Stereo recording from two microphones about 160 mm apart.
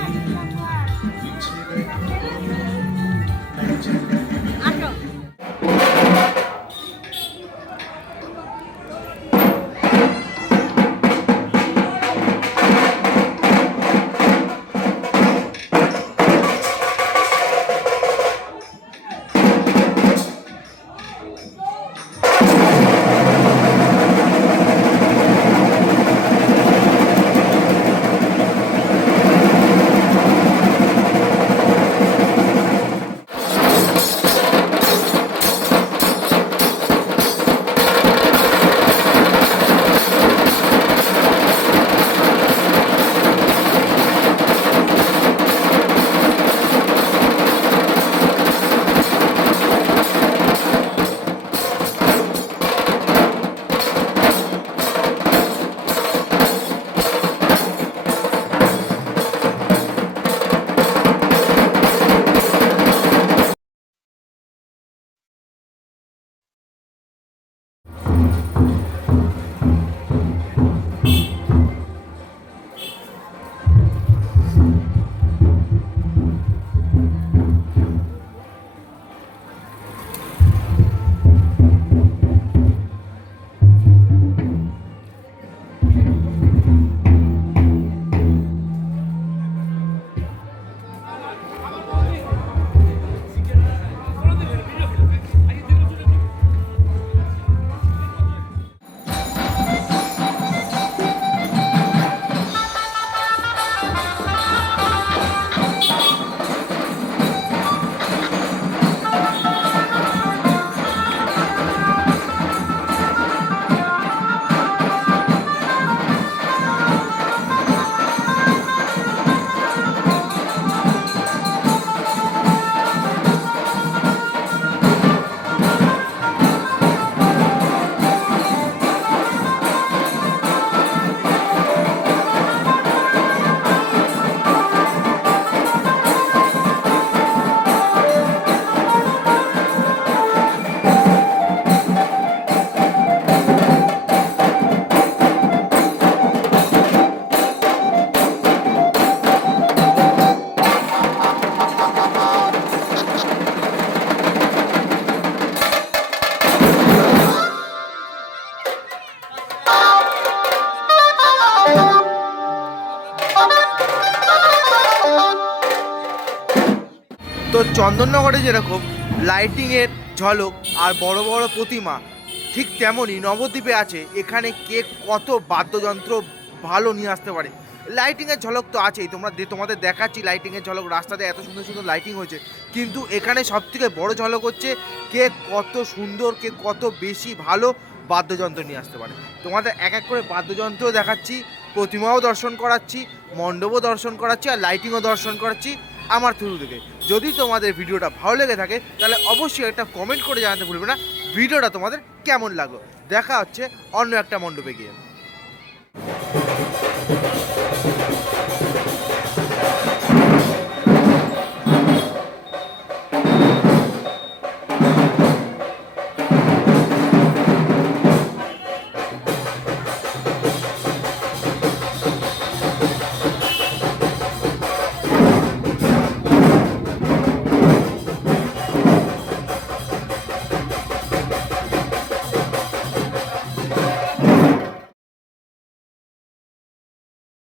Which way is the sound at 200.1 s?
5° right (ahead or behind).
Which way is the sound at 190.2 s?
35° right (ahead or behind).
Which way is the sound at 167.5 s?
20° right (ahead or behind).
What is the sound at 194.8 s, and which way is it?
Speech, 20° right (ahead or behind).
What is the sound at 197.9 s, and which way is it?
Speech, 15° right (ahead or behind).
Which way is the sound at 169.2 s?
20° right (ahead or behind).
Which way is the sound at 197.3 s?
Centre (ahead or behind).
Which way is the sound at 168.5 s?
5° right (ahead or behind).